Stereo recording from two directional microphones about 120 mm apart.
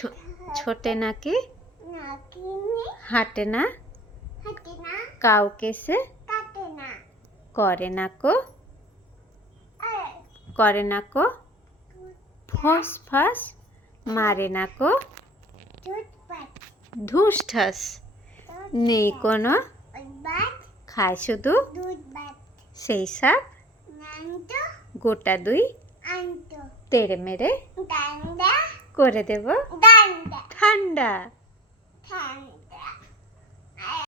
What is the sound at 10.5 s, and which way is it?
Speech, 15° left (ahead or behind).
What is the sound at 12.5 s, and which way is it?
Speech, 20° left (ahead or behind).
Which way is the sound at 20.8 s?
25° left (ahead or behind).